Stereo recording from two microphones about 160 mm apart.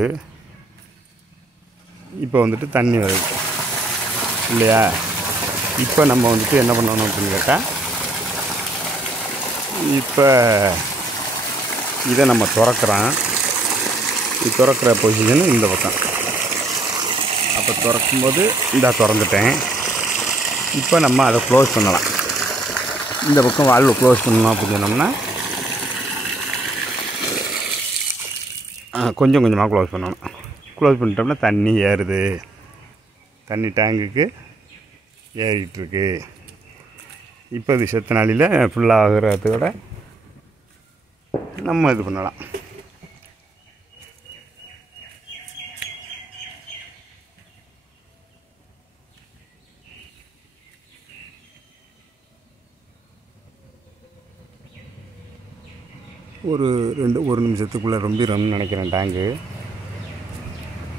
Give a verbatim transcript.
இப்போ வந்துட்டு தண்ணி வருது இல்லையா? இப்போ நம்ம வந்துட்டு என்ன பண்ணணும் அப்படின்னு கேட்டால், இப்போ இதை நம்ம திறக்கிறோம். இது திறக்கிற பொசிஷன் இந்த பக்கம். அப்போ திறக்கும்போது இந்த திறந்துட்டேன். இப்போ நம்ம அதை க்ளோஸ் பண்ணலாம். இந்த பக்கம் வால்வு க்ளோஸ் பண்ணணும் அப்படின்னு சொன்னோம்னா கொஞ்சம் கொஞ்சமாக க்ளோஸ் பண்ணணும். க்ளோஸ் பண்ணிட்டோம்னா தண்ணி ஏறுது, தண்ணி டேங்குக்கு ஏறிட்டுருக்கு. இப்போ இது செத்த நாளில் ஃபுல்லாக ஆகிறதோட நம்ம இது பண்ணலாம். ஒரு ரெண்டு ஒரு நிமிஷத்துக்குள்ளே ரொம்ப ரன் நினைக்கிறேன் டேங்கு.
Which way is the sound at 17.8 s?
15° right (ahead or behind).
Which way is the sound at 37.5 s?
20° right (ahead or behind).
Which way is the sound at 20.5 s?
5° right (ahead or behind).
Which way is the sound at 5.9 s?
15° right (ahead or behind).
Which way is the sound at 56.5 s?
25° right (ahead or behind).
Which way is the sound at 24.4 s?
5° right (ahead or behind).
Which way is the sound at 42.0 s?
10° right (ahead or behind).